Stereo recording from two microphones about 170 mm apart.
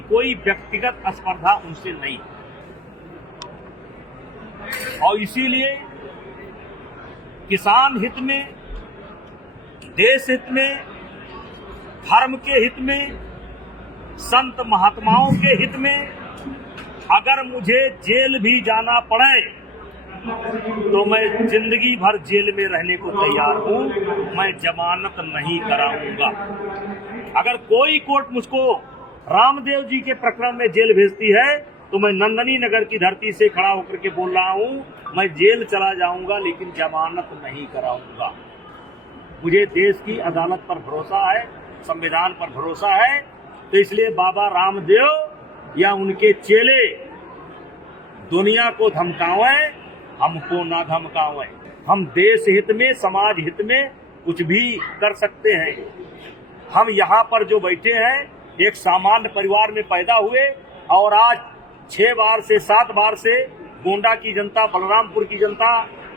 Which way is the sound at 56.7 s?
20° right (ahead or behind).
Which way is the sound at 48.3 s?
20° right (ahead or behind).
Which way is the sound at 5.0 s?
20° right (ahead or behind).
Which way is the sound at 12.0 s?
15° right (ahead or behind).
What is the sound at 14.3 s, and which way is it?
A man's voice, 15° right (ahead or behind).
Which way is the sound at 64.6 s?
20° right (ahead or behind).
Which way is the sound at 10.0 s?
15° right (ahead or behind).